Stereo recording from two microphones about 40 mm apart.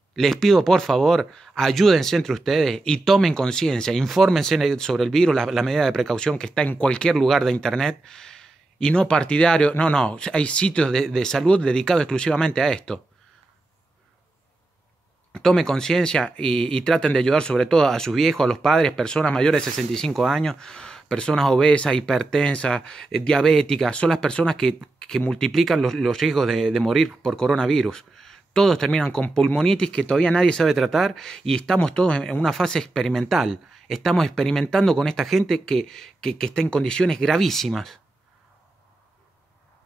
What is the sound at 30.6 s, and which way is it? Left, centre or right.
Speech, centre.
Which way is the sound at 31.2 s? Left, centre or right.
Centre.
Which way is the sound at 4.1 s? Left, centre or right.
Centre.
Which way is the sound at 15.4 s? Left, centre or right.
Centre.